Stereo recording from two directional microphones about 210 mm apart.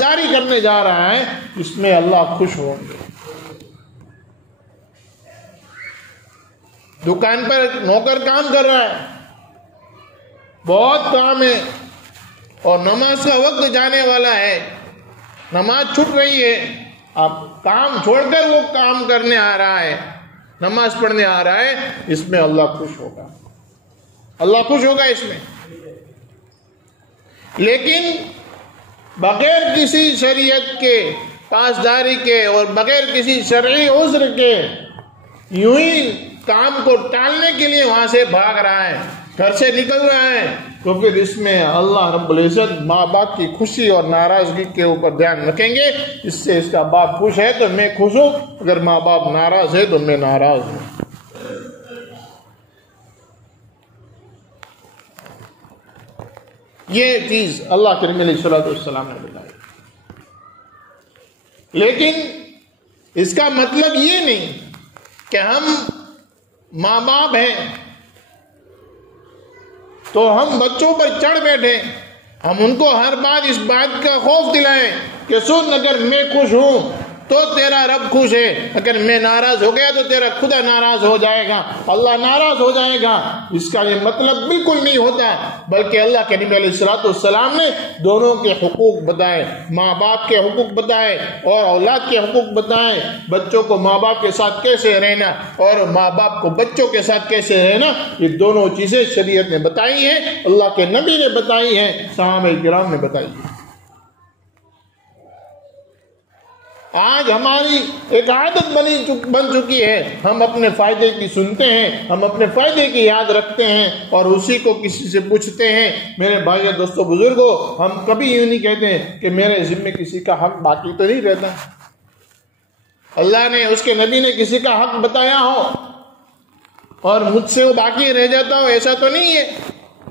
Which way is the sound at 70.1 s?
30° left (ahead or behind).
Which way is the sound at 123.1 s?
45° left (ahead or behind).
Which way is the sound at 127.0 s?
25° left (ahead or behind).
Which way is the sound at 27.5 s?
45° left (ahead or behind).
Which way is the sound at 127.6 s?
40° left (ahead or behind).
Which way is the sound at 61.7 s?
30° left (ahead or behind).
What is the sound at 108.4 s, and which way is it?
A man's voice, 35° left (ahead or behind).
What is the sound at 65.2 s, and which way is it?
A man's voice, 45° left (ahead or behind).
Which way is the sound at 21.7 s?
45° left (ahead or behind).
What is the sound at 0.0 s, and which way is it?
A man's voice, 40° left (ahead or behind).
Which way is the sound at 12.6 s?
45° left (ahead or behind).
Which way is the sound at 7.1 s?
45° left (ahead or behind).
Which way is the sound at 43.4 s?
45° left (ahead or behind).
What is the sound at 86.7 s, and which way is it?
A man's voice, 30° left (ahead or behind).